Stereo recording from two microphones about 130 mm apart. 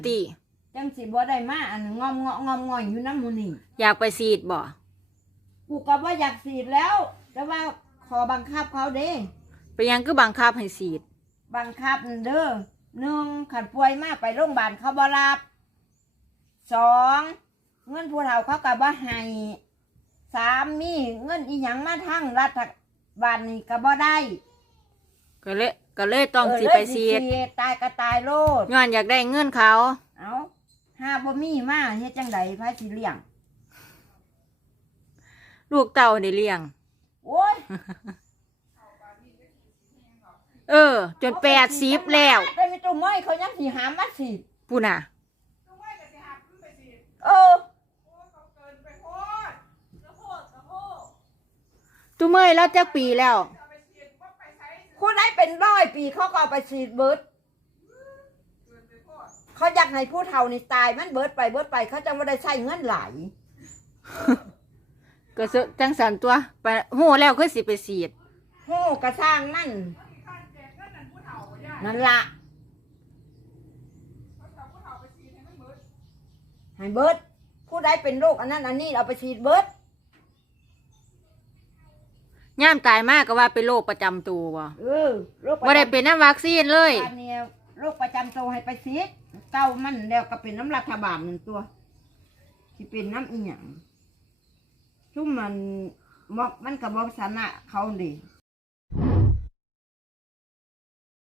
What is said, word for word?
ตีจังสิบ่ได้มาอันงอมเงาะงอมงอยอยู่น้ำมูนี่อยากไปฉีดบ่กูก็ว่าอยากฉีดแล้วแต่ว่าขอบังคับเขาเด้ไปยังก็บังคับให้ฉีดบังคับเด้อหนึ่งขัดป่วยมากไปโรงพยาบาลเขาบ่รับสองเงินผู้เฒ่าเขาก็บ่ให้สามมีเงินอีหยังมาทั้งรัฐบาลนี่ก็บ่ได้ก็เลยก็เลยต้องสิไปฉีดตายก็ตายโลดย้อนอยากได้เงินเขาเอาห้าบ่มีมาเฮ็ดจังไดพาสิเลี้ยงลูกเต่าได้เลี้ยงโอ้ยเออจนแปดสิบแล้วแต่มีตัวม้อยเขายังสิหามาสิพูน่ะเออตัวเมยแล้วจะปีแล้วคุณได้เป็นร้อยปีเขาก็เอาไปฉีดเบิร์ดเขาอยากให้ผู้เฒ่านี่ตายมันเบิร์ดไปเบิร์ดไปเขาจะไม่ได้ใช้เงินไหลก็จังสันตัวไปโห่แล้วคือสิไปฉีดโห่กระช่างนั่นนั่นละให้เบิร์ดผู้ใดเป็นโรคอันนั้นอันนี้เอาไปฉีดเบิร์ดย่ามตายมากก็ว่าเป็นโรคประจำตัวบ่เออโรคไม่ได้เป็นน้ำวัคซีนเลยอันนี้โรคประจำตัวให้ไปฉีดเก้ามันแล้วก็เป็นน้ำรัฐบาลหนึ่งตัวที่เป็นน้ำอีหยังชุ่มมันมอกมันกับบอกสนะเขาดิ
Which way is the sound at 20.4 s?
20° left (ahead or behind).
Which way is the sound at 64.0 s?
5° left (ahead or behind).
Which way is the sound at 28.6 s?
5° left (ahead or behind).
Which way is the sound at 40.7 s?
Centre (ahead or behind).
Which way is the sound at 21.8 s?
25° left (ahead or behind).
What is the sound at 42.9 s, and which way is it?
A woman's voice, 25° left (ahead or behind).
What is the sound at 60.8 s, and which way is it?
A woman's voice, 20° left (ahead or behind).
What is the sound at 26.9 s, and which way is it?
Speech, 5° left (ahead or behind).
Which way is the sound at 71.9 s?
30° left (ahead or behind).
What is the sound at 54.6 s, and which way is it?
A woman's voice, 20° left (ahead or behind).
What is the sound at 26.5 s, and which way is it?
Speech, 20° left (ahead or behind).